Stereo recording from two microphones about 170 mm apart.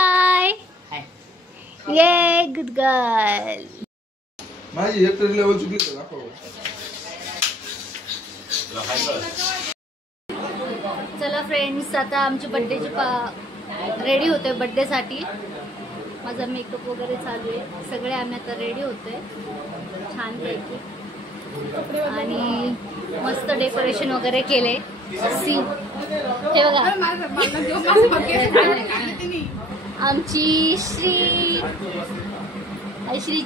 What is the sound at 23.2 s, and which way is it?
A woman's voice, 10° right (ahead or behind).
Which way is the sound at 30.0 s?
20° right (ahead or behind).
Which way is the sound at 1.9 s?
10° right (ahead or behind).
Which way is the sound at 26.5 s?
30° right (ahead or behind).